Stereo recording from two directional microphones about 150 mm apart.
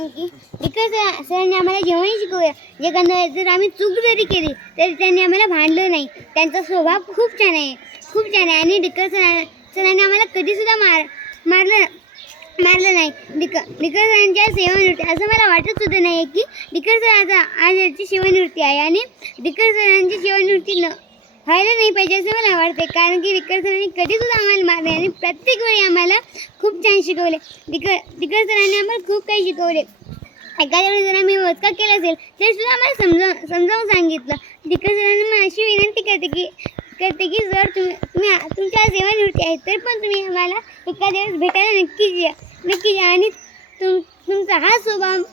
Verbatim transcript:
कसं सरांनी आम्हाला जेवणही शिकवलं. जे करणं जर आम्ही चूक जरी केली तरी त्यांनी आम्हाला भांडलं नाही. त्यांचा स्वभाव खूप छान आहे, खूप छान आहे. आणि डिकर सर सरांनी आम्हाला कधीसुद्धा मार मारलं मारलं नाही. डिकर डिकर सरांच्या सेवानिवृत्ती असं मला वाटत सुद्धा नाही की डिकर सरांचा आज याची सेवानिवृत्ती आहे. आणि डिकर सरांची सेवानिवृत्ती न व्हायला नाही पाहिजे असं मला वाटते. कारण की डिकर सरांनी कधीसुद्धा आम्हाला मारले आणि प्रत्येक वेळी आम्हाला खूप छान शिकवले. डिकर डिकर सरांनी आम्हाला खूप काही शिकवले. एखाद्या वेळी जर आम्ही वचका केला असेल तरी सुद्धा आम्हाला समजावून समजावून सांगितलं. डिकर सरांनी मला अशी विनंती करते की करते की जर तुम्ही तुम्ही तुमच्या सेवानिवृत्ती आहे तर पण तुम्ही आम्हाला एखाद्या वेळेस भेटायला नक्कीच या नक्कीच या. आणि तुम तुमचा हा स्वभाव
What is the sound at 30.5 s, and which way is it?
A child's voice, 30° left (ahead or behind).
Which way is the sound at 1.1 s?
40° left (ahead or behind).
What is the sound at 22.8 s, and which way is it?
A child's voice, 40° left (ahead or behind).